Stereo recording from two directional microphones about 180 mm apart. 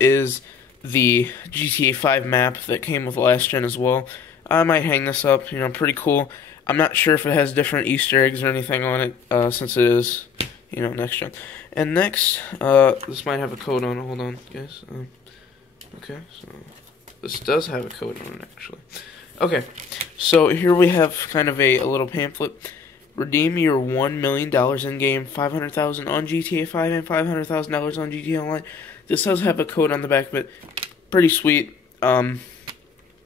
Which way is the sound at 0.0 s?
15° left (ahead or behind).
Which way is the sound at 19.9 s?
5° left (ahead or behind).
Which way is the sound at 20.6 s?
15° left (ahead or behind).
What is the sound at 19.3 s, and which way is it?
Speech, 5° left (ahead or behind).